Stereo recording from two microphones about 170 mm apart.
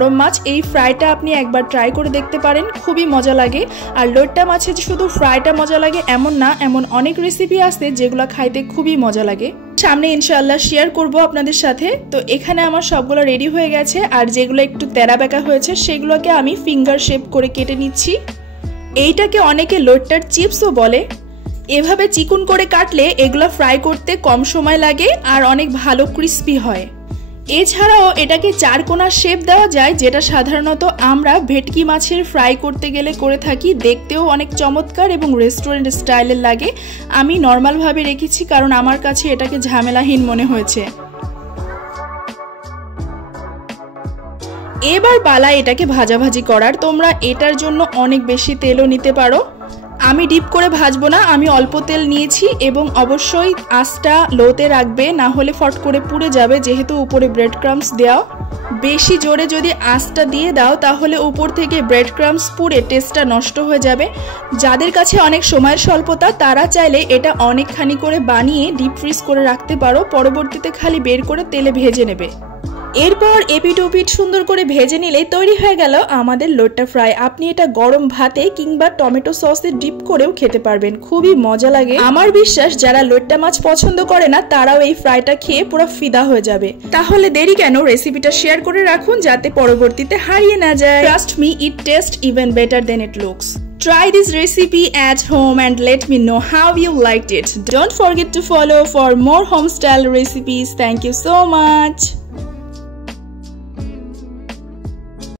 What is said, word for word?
মাছ এই ফ্রাইটা আপনি একবার ট্রাই করে দেখতে পারেন, খুবই মজা লাগে। আর লইট্টা মাছের শুধু ফ্রাইটা মজা লাগে এমন না, এমন অনেক রেসিপি আছে যেগুলো খাইতে খুবই মজা লাগে। সামনে ইনশাআল্লাহ শেয়ার করব আপনাদের সাথে। তো এখানে আমার সবগুলো রেডি হয়ে গেছে, আর যেগুলো একটু তেরা বেঁকা হয়েছে সেগুলোকে আমি ফিঙ্গার শেপ করে কেটে নিচ্ছি। এইটাকে অনেকে লইট্টার চিপসও বলে। এভাবে চিকন করে কাটলে এগুলো ফ্রাই করতে কম সময় লাগে আর অনেক ভালো ক্রিস্পি হয়। এছাড়াও এটাকে চারকোনা শেপ দেওয়া যায়, যেটা সাধারণত আমরা ভেটকি মাছের ফ্রাই করতে গেলে করে থাকি। দেখতেও অনেক চমৎকার এবং রেস্টুরেন্ট স্টাইলের লাগে। আমি নর্মালভাবে রেখেছি কারণ আমার কাছে এটাকে ঝামেলাহীন মনে হয়েছে। এবার পালা এটাকে ভাজাভাজি করার। তোমরা এটার জন্য অনেক বেশি তেলও নিতে পারো। আমি ডিপ করে ভাজবো না, আমি অল্প তেল নিয়েছি এবং অবশ্যই আঁচটা লোতে রাখবে, না হলে ফট করে পুড়ে যাবে, যেহেতু উপরে ব্রেড ক্রাম্বস দেওয়া। বেশি জোরে যদি আঁচটা দিয়ে দাও তাহলে উপর থেকে ব্রেড ক্রাম্বস পুড়ে টেস্টটা নষ্ট হয়ে যাবে। যাদের কাছে অনেক সময়ের স্বল্পতা তারা চাইলে এটা অনেকখানি করে বানিয়ে ডিপ ফ্রিজ করে রাখতে পারো, পরবর্তীতে খালি বের করে তেলে ভেজে নেবে। এরপর এপিট ওপিট সুন্দর করে ভেজে নিলেই তৈরি হয়ে গেল আমাদের লইট্টা ফ্রাই। আপনি এটা গরম ভাতে কিংবা টমেটো সসে ডিপ করেও খেতে পারবেন, খুবই মজা লাগে। আমার বিশ্বাস যারা লইট্টা মাছ পছন্দ করে না তারাও এই ফ্রাইটা খেয়ে পুরো ফিদা হয়ে যাবে। তাহলে দেরি কেন, রেসিপিটা শেয়ার করে রাখুন যাতে পরবর্তীতে হারিয়ে না যায়। Trust me, it test even better then it looks. Try this recipe at home and let me know how you liked it. Don't forget to follow for more home style recipes. Thank you so much.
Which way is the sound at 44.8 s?
50° right (ahead or behind).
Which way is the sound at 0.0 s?
50° right (ahead or behind).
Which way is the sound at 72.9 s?
70° right (ahead or behind).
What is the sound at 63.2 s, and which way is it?
A woman's voice, 50° right (ahead or behind).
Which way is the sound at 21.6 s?
45° right (ahead or behind).